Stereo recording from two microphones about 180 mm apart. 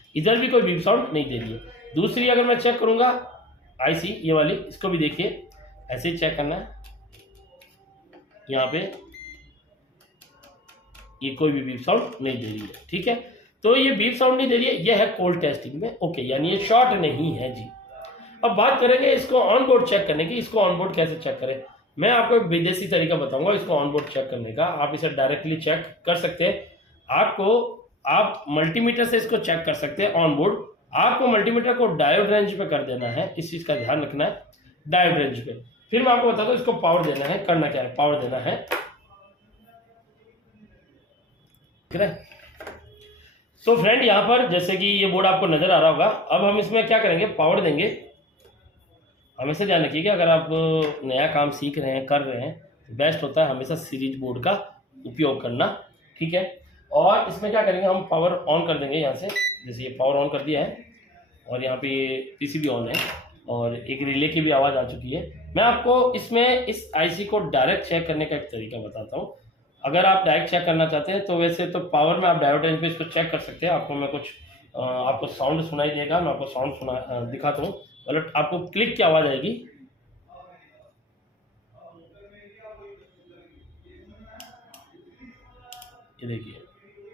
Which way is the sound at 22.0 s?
40° left (ahead or behind).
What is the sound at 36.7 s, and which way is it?
A man's voice, 25° left (ahead or behind).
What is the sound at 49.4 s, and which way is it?
A man's voice, 40° left (ahead or behind).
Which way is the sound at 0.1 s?
35° left (ahead or behind).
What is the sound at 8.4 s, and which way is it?
Speech, 40° left (ahead or behind).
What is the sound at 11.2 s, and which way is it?
Speech, 35° left (ahead or behind).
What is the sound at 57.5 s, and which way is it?
A man's voice, 25° left (ahead or behind).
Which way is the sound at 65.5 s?
30° left (ahead or behind).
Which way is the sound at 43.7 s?
40° left (ahead or behind).